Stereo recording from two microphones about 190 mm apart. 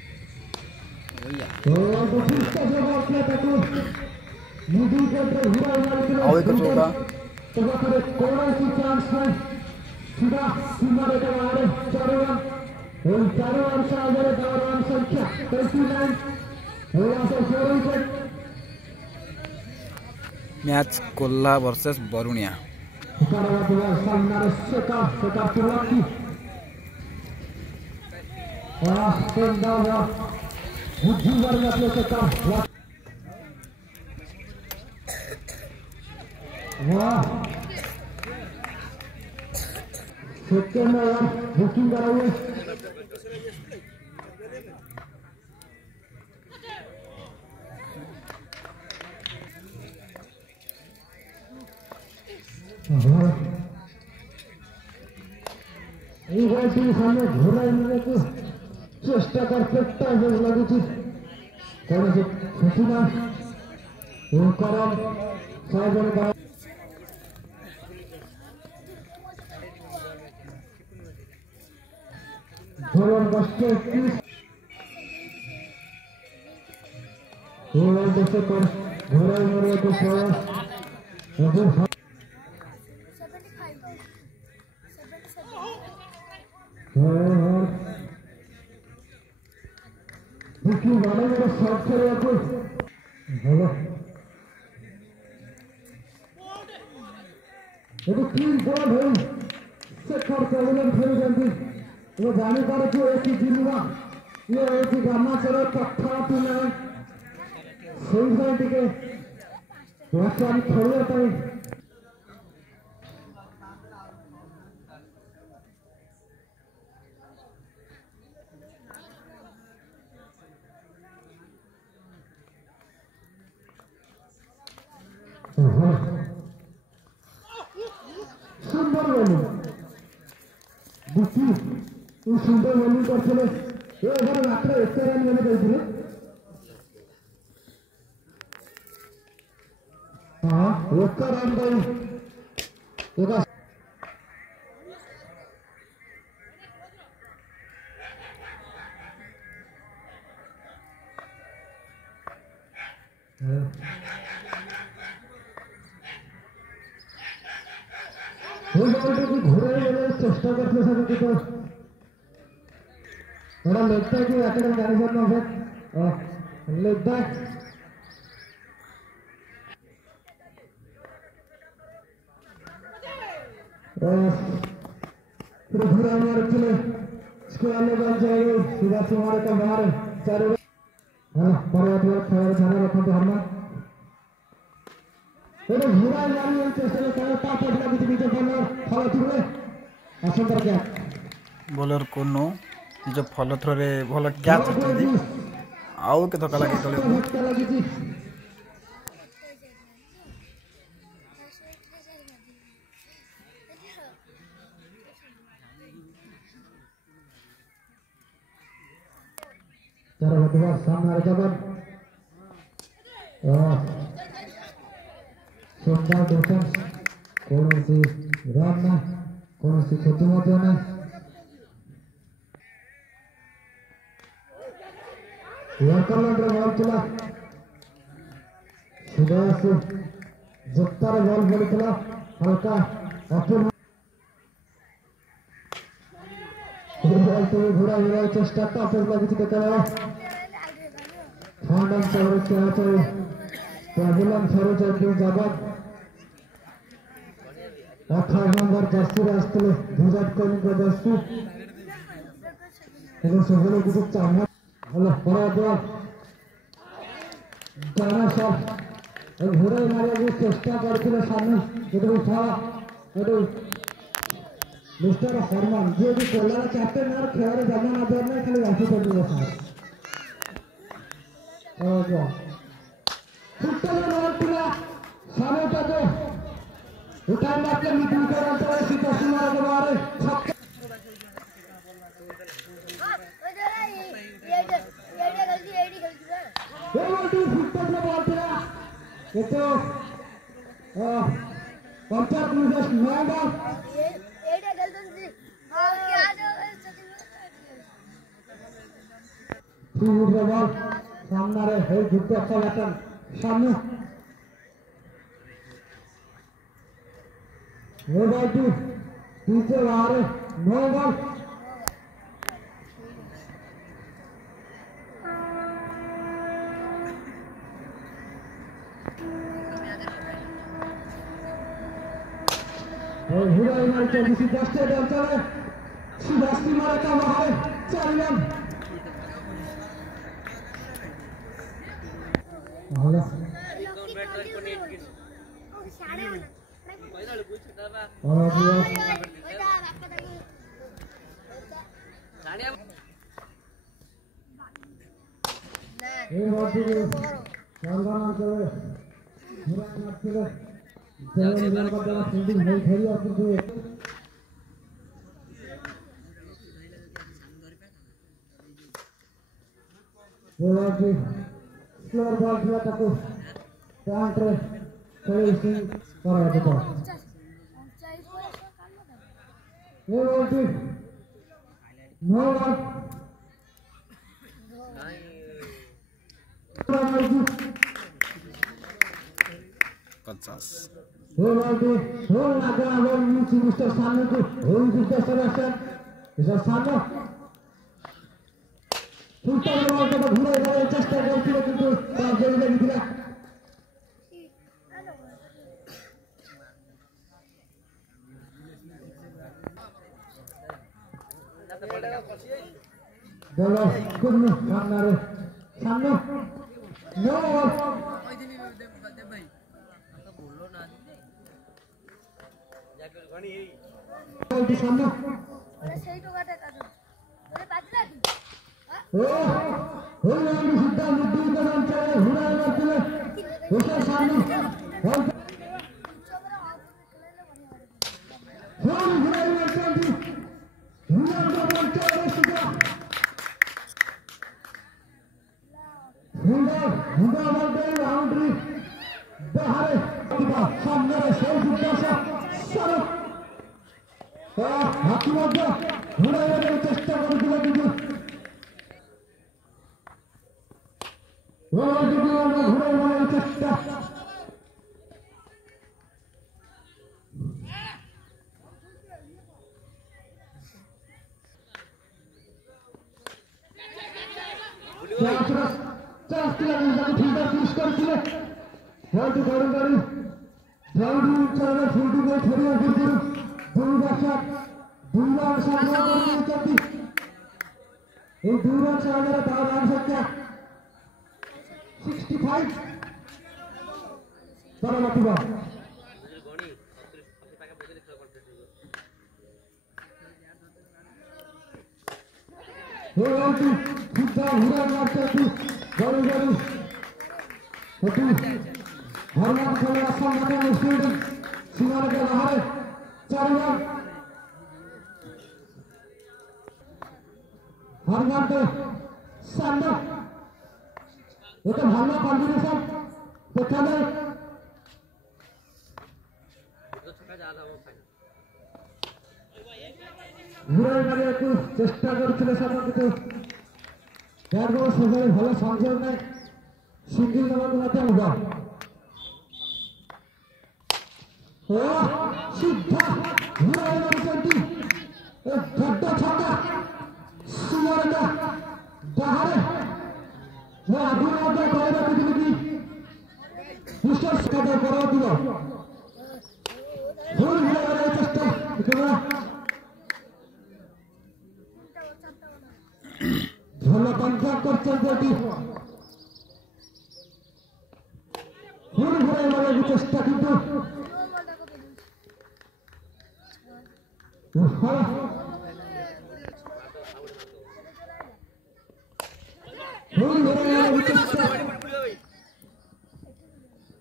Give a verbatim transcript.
आओ एक चौका कोणाची चान्स नाही सुद्धा सीमारेखा आले चार रन होल चार रनच्या आधारे दहा रन संख्या उनतालीस होल असं फोर विकेट मैच कोल्हा वर्सेस बरुणिया सामना सेका सेका तुरंती बुद्धिवर आपलं सेका वाह सेकंड बुकिंग करावे এই বলটি সামনে ঘোরাই নিয়ে চেষ্টা করতে লাগুছি করেছে খুশি না ও করম ছয়জন ধরন বসতে ও দেশে কর ঘোরাই নিয়ে তো প্রয়াস बुकिंग वाले मेरे शॉट करे आपको हेलो ये तो तीन बॉल है सेक्टर सेवन खेल जाती वो जाने पर जो एक ही जिम्मा ये एक ही गाना चलो पत्थर पीना सही साइड के बहुत सारी थोड़ी आता है सुंदर बॉलिंग बुकी तू सुंदर बॉलिंग करछले ए एबार मात्र एक रन माने देइथिले हां एक रन देई एका वो बॉल को घोड़े ले चेष्टा करते सके तो थोड़ा लगता है कि आकर गाड़ी से ना हो लगता है बोलर कोनो निज फल थ्रोरे भल कैच अच्छी आउ के धक्का लगे तले सामने जबन सुंदर डिफेंस कौन सी रन ना कौन सी क्षति मत ना वर्कलन रे बॉल चला सुदास जत्तार बॉल पड़ितला हल्का अपूर्ण बॉल तो घुरा घुरा चेष्टा टापर लागिछि देखा फांडन चौरे क्या तो प्रबलन सरोज जगत अठारह नंबर जर्सी आसते गुजरात कोहली जर्सी सब किसी चाह भल बड़ा जाना सब घोड़ा मारे चेष्टा करते सामने उठा मिस्टर हरमान जी भी कोलार कैप्टेन और खेल जमा ना देना खाली आसू कर उठा मारते मिटिंग कर सीधा सीमा के बारे ये वाली फुटबॉल में बात है ये तो पंचायत में जस्ट नौगा एडे गलती और क्या जो फुटबॉल सामने रे है जुट अच्छा बैटन सामने Negatif. Píछे आ रहे नो बॉल और हुआ इन्हें चौबीस दस से डर चले सुबह की मारे का वहाँ चार रन होला और ये बात है शानदार चले पूरा मैच चले चलो मेरे को जरा फील्डिंग नहीं खेली और फिर ये बात है स्लोर बॉल खेला था तो काउंटर खेल सिंह कर रहा था ये बात है नो बॉल पचास ये बात है हो लगा वो नीचे मिस्टर सामने को हो मिस्टर सेबेस्टियन इधर सामने फुटबॉल बॉल को घुरे गए चेष्टा करती है किंतु जल्दी जल्दी दिया बोलो कुछ नहीं सामने रे सामने no di sana. Oh, oh yang sudah lebih dalam cara hura lagi. Usah sana. Oh, hura lagi. Hura dalam cara sudah. Hura, hura lagi boundary. Bahar kita सामने से सुधा सा सर हाथी मध्य घुराइबार चेष्टा करेছিল কিন্তু घुराइबार चेष्टा চান্স দিলেন তাকে ফিল্ডার পুশ করেছিল বলটি গরম গাড়ি রাউন্ড চালা ফুলটি করে ছড়িয়ে দিল দুই দশক দুই রান সংগ্রহ করে নিয়েছেন এই দুই রান সংগ্রহে তার রান সংখ্যা पैंसठ তারা মাতিবা রাউন্ডটি সিদ্ধা হুরা মারছেন গরম গাড়ি অতি हरमान खेल संघाते मुस्लिम सीमाने के बाहर चार रन हरमान के सामने ये तो भाला कॉम्बिनेशन देखा नहीं घुराई मारे को चेष्टा करथिले सब किंतु यार को सगळे ভালো সংযোগ নাই সিঙ্গেল নাম্বার মতে উড়া Oh, sudah mulai berganti. Eh, gada chaka. Suara bahar. Nah, aku ada kaya begini. Mister sekadar kora dulu. Hul mulai cesta. Kena. Bhala kontrak korchen jodi. Hul mulai mulai cesta kintu. Oh,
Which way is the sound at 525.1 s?
20° right (ahead or behind).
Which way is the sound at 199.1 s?
Centre (ahead or behind).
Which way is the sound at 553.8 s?
30° right (ahead or behind).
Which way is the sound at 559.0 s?
15° right (ahead or behind).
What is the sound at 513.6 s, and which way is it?
Speech, 20° right (ahead or behind).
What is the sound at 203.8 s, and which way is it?
Children playing, 50° left (ahead or behind).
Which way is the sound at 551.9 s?
60° left (ahead or behind).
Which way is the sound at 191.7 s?
Centre (ahead or behind).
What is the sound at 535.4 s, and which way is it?
Speech, 25° right (ahead or behind).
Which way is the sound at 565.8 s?
55° left (ahead or behind).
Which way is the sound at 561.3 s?
55° left (ahead or behind).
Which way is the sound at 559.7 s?
30° right (ahead or behind).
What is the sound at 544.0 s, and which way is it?
Music, 30° right (ahead or behind).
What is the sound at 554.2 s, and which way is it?
Music, 30° right (ahead or behind).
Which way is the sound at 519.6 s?
5° left (ahead or behind).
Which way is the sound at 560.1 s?
20° right (ahead or behind).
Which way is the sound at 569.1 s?
10° right (ahead or behind).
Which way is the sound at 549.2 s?
60° left (ahead or behind).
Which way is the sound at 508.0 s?
30° right (ahead or behind).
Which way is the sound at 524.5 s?
30° right (ahead or behind).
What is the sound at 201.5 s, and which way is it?
Music, 50° left (ahead or behind).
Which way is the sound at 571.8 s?
65° left (ahead or behind).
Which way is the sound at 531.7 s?
30° right (ahead or behind).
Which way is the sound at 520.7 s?
10° right (ahead or behind).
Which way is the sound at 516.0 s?
5° right (ahead or behind).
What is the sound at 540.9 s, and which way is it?
A man's voice, 25° right (ahead or behind).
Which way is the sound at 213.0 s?
15° right (ahead or behind).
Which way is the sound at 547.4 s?
30° right (ahead or behind).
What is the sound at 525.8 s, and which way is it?
Speech, 35° right (ahead or behind).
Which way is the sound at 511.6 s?
20° right (ahead or behind).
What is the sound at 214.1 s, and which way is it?
Music, 5° left (ahead or behind).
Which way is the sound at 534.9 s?
60° left (ahead or behind).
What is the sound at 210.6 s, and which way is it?
Speech, 5° right (ahead or behind).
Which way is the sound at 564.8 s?
20° right (ahead or behind).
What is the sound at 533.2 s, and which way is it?
Music, 60° left (ahead or behind).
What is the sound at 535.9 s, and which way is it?
Music, 30° right (ahead or behind).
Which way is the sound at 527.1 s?
25° right (ahead or behind).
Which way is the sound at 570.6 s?
25° right (ahead or behind).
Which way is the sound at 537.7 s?
30° right (ahead or behind).